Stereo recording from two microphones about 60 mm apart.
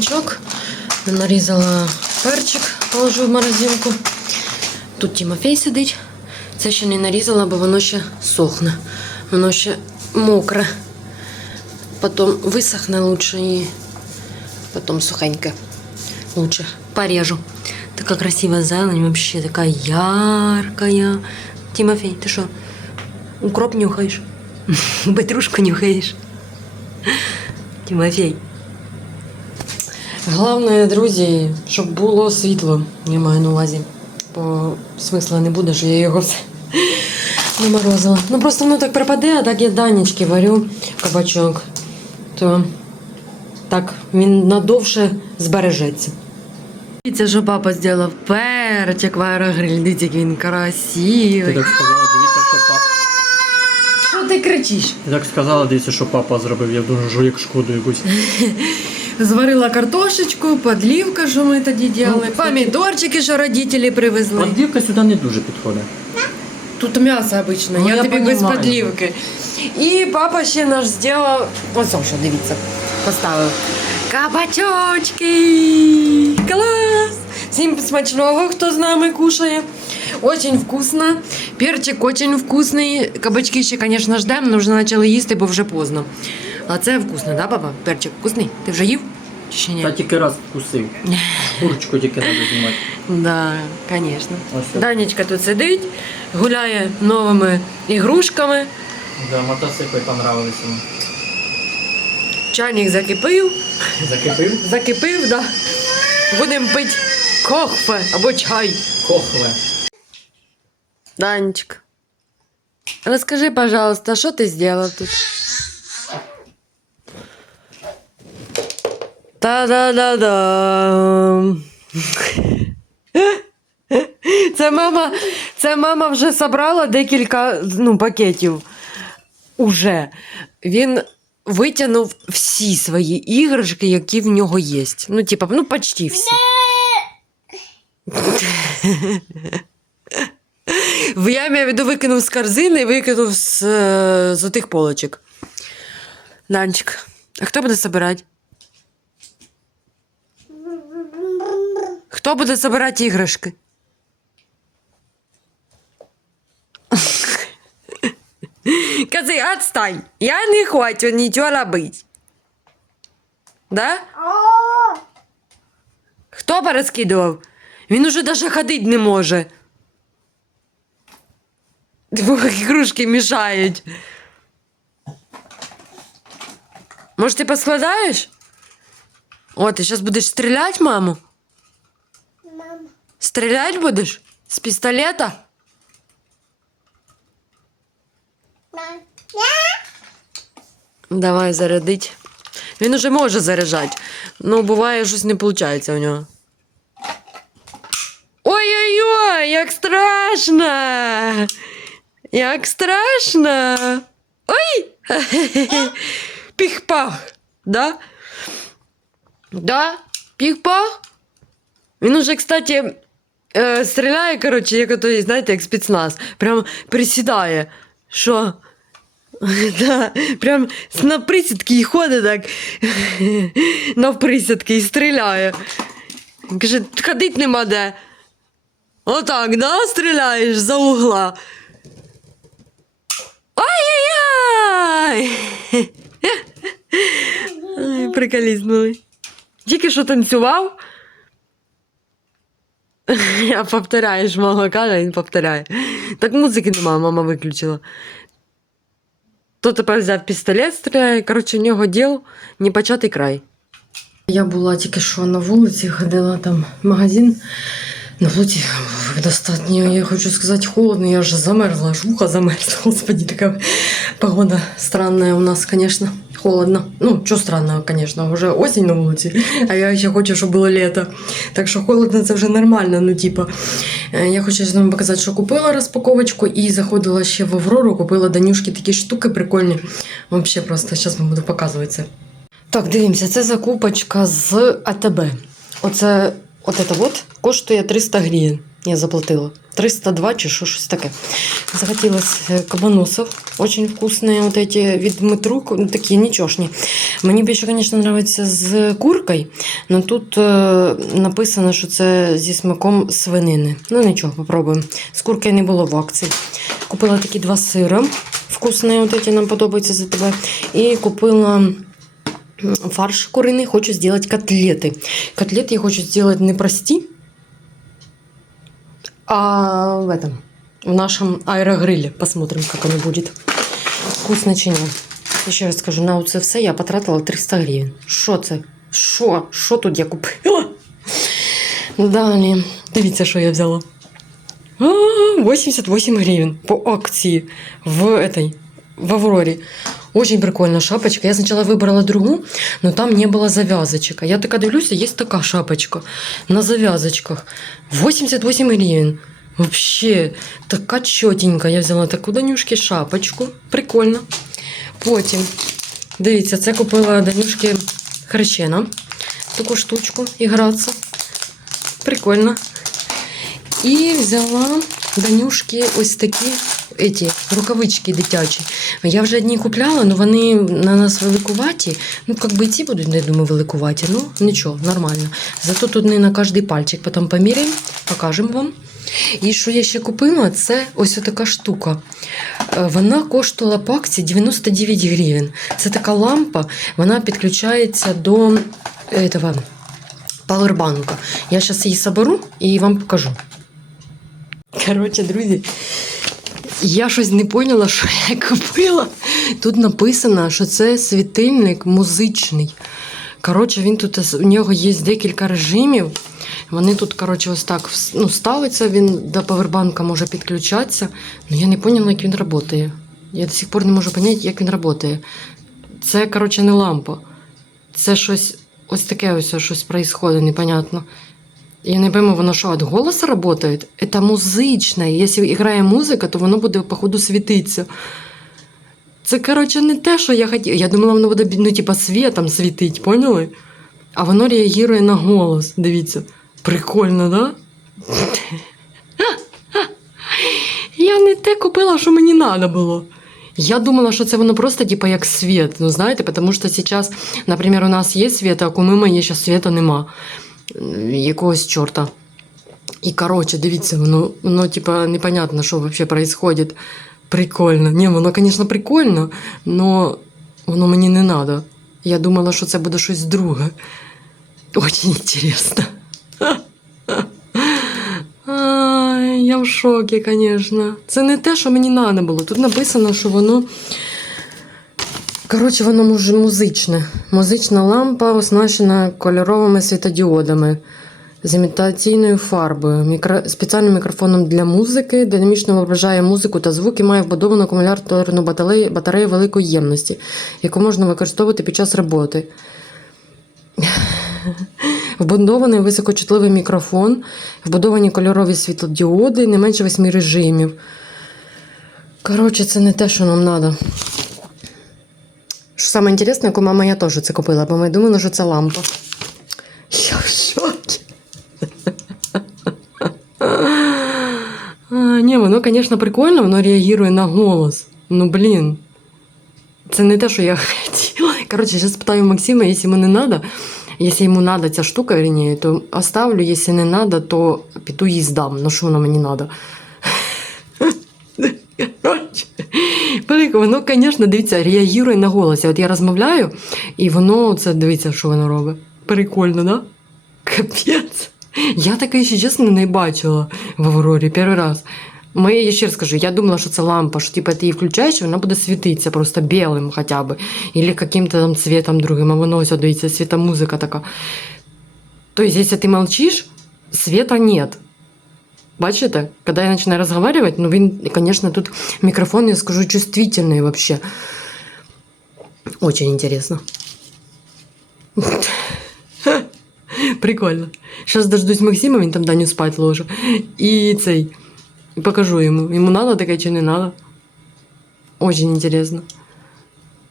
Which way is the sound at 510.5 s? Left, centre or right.
Left.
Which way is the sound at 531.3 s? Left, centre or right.
Left.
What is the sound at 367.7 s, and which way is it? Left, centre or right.
Speech, left.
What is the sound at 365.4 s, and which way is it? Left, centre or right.
Speech, left.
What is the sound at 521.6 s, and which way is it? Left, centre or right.
Speech, left.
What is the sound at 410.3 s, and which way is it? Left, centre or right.
Speech, left.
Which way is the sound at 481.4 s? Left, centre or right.
Left.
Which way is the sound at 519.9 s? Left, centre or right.
Left.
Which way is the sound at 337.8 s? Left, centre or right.
Left.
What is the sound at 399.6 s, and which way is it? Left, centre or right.
Speech, left.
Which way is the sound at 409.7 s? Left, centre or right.
Left.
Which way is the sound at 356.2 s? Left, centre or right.
Left.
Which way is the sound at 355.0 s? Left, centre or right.
Left.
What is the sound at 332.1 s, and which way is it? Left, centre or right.
Speech, left.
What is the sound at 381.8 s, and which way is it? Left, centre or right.
Speech, left.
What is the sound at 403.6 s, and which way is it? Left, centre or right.
Speech, left.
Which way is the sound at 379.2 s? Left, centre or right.
Left.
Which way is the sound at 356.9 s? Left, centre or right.
Centre.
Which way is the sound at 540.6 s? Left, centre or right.
Left.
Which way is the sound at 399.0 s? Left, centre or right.
Left.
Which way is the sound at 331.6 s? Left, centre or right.
Left.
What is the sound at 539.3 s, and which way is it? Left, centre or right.
Speech, left.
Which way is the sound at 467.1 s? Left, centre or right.
Left.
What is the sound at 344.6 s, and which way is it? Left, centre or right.
Speech, centre.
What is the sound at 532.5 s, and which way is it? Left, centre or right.
Gasp, centre.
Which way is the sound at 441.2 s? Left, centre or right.
Left.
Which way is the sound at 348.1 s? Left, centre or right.
Left.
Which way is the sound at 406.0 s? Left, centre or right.
Left.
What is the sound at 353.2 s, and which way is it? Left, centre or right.
Speech, left.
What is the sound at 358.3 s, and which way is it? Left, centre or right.
Speech, left.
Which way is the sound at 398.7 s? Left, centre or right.
Left.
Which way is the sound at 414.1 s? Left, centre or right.
Left.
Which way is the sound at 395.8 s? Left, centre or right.
Left.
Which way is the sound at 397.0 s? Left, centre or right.
Centre.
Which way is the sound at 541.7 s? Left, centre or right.
Left.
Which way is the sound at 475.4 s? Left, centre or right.
Left.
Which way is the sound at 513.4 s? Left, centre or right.
Left.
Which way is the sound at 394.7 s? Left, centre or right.
Centre.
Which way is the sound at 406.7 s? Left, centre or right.
Centre.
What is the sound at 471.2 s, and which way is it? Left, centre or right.
Speech, left.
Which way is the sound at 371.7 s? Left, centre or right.
Left.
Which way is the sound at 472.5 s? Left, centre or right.
Left.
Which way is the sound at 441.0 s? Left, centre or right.
Centre.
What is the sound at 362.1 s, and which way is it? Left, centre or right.
Speech, left.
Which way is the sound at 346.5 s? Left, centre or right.
Left.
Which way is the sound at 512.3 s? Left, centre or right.
Left.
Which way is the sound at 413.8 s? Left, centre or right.
Left.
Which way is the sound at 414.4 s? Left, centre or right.
Left.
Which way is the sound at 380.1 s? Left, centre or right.
Left.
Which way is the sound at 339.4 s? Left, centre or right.
Left.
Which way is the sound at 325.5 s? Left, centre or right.
Left.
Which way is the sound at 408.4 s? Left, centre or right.
Left.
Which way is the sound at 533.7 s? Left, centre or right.
Left.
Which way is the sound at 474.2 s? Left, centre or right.
Left.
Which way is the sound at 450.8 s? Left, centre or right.
Left.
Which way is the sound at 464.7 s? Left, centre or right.
Left.